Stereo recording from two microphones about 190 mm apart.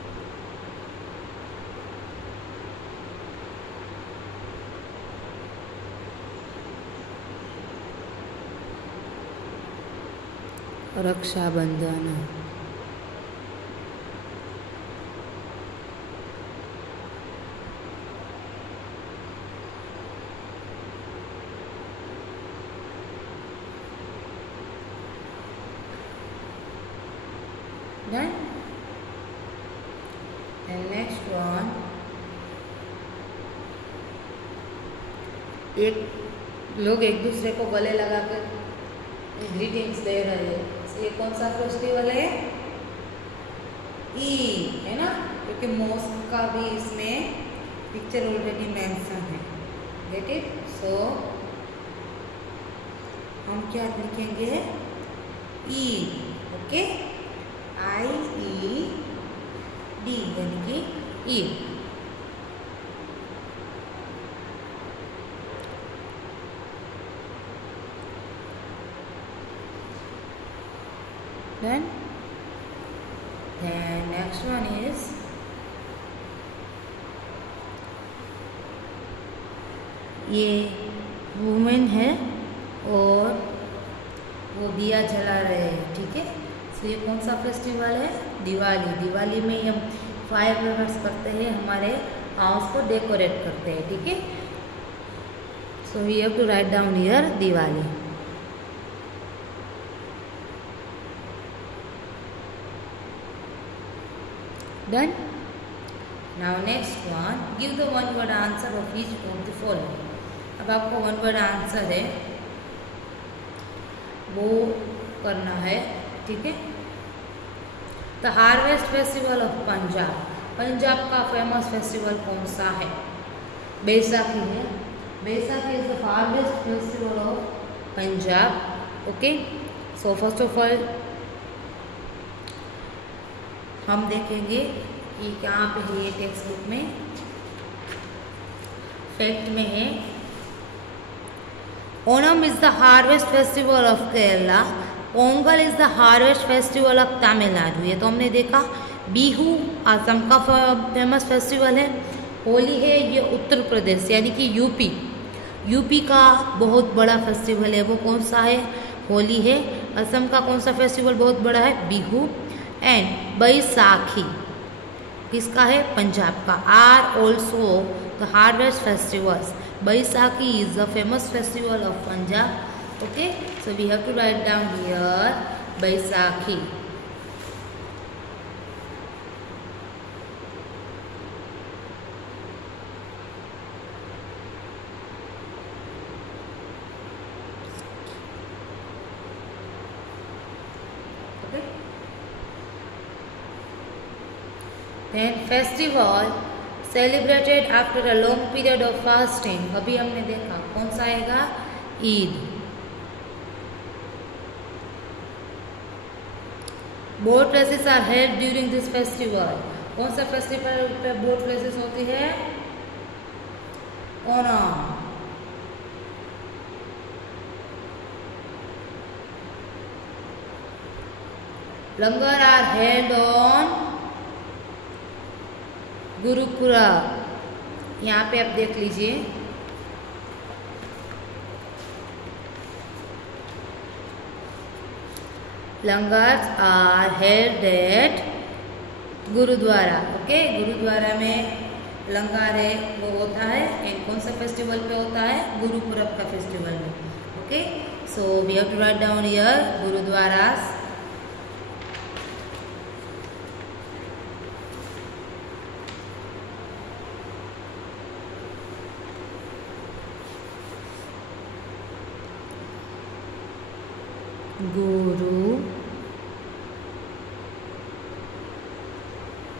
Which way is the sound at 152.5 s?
60° right (ahead or behind).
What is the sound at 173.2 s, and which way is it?
A woman's voice, 70° right (ahead or behind).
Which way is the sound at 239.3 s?
65° right (ahead or behind).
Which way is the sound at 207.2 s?
65° right (ahead or behind).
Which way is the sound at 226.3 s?
65° right (ahead or behind).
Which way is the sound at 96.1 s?
60° right (ahead or behind).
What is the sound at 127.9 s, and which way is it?
A woman's voice, 55° right (ahead or behind).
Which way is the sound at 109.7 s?
60° right (ahead or behind).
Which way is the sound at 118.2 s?
60° right (ahead or behind).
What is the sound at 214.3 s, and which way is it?
A woman's voice, 60° right (ahead or behind).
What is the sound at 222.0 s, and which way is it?
A woman's voice, 60° right (ahead or behind).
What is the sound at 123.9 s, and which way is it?
A woman's voice, 55° right (ahead or behind).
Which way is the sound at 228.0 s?
65° right (ahead or behind).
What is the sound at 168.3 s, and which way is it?
A woman's voice, 70° right (ahead or behind).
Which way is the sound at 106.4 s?
60° right (ahead or behind).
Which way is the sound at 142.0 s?
65° right (ahead or behind).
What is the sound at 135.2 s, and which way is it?
A woman's voice, 60° right (ahead or behind).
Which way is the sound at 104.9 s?
50° right (ahead or behind).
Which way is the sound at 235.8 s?
65° right (ahead or behind).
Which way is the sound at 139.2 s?
60° right (ahead or behind).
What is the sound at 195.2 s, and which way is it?
A woman's voice, 55° right (ahead or behind).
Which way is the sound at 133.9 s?
65° right (ahead or behind).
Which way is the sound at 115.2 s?
60° right (ahead or behind).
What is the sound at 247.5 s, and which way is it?
A woman's voice, 65° right (ahead or behind).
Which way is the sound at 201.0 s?
60° right (ahead or behind).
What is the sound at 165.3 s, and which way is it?
A woman's voice, 70° right (ahead or behind).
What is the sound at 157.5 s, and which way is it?
A woman's voice, 80° right.